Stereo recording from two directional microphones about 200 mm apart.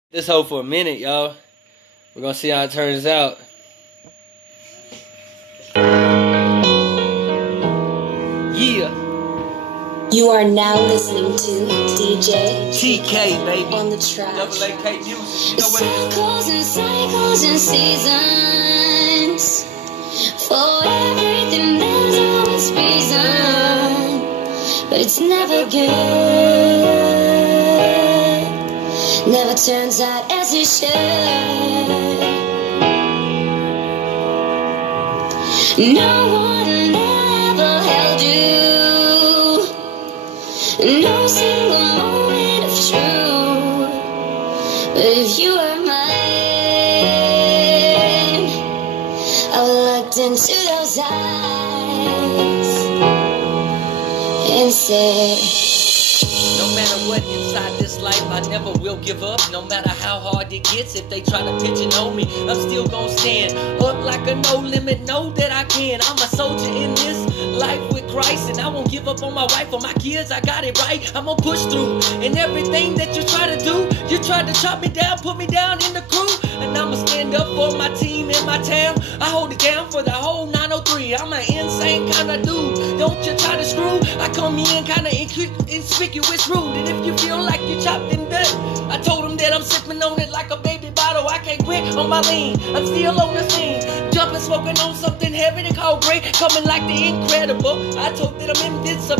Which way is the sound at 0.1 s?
15° left (ahead or behind).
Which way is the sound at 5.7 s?
40° right (ahead or behind).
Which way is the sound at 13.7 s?
35° right (ahead or behind).